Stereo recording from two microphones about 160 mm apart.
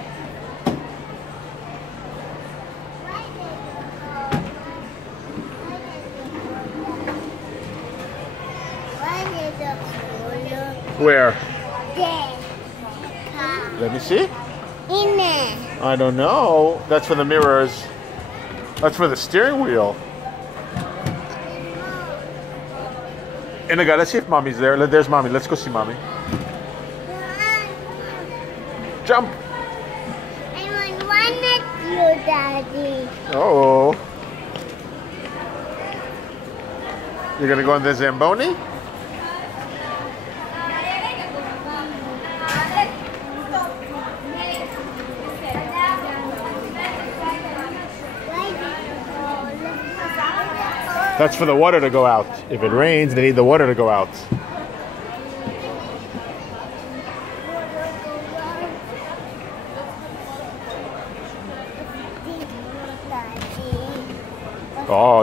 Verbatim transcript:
Where? There. Let me see. In there. I don't know. That's for the mirrors. That's for the steering wheel. Inigo, let's see if Mommy's there. There's Mommy. Let's go see Mommy. Jump. I want one at you, Daddy. Oh. You're going to go on the Zamboni? That's for the water to go out. If it rains, they need the water to go out. Oh.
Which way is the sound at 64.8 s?
5° left (ahead or behind).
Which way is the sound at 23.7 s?
Centre (ahead or behind).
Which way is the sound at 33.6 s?
5° right (ahead or behind).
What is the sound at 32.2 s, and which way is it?
Child singing, 50° right (ahead or behind).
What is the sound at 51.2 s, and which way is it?
Speech, 10° left (ahead or behind).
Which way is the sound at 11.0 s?
5° left (ahead or behind).